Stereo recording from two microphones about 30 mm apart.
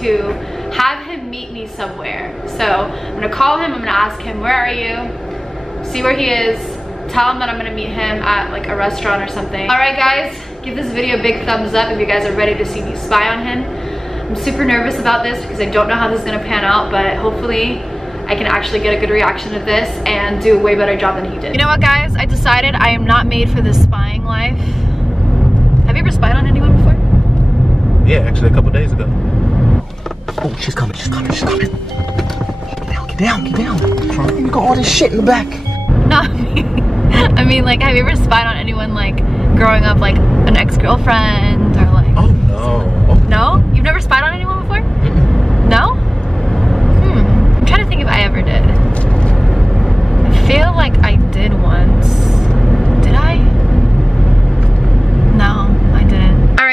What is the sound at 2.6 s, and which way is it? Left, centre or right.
A woman's voice, centre.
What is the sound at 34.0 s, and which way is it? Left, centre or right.
Speech, centre.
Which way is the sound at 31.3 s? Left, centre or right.
Centre.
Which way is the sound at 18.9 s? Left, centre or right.
Centre.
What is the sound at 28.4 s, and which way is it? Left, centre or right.
Speech, left.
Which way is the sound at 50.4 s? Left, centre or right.
Centre.